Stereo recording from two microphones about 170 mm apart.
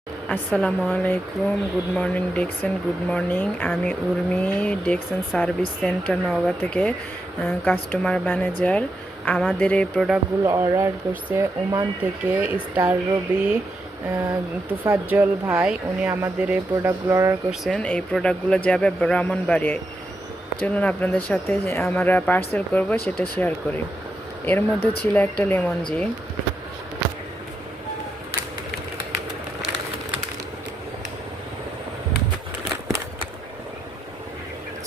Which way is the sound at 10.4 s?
20° right (ahead or behind).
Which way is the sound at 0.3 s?
5° left (ahead or behind).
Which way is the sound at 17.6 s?
5° left (ahead or behind).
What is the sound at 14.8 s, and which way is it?
Speech, 15° right (ahead or behind).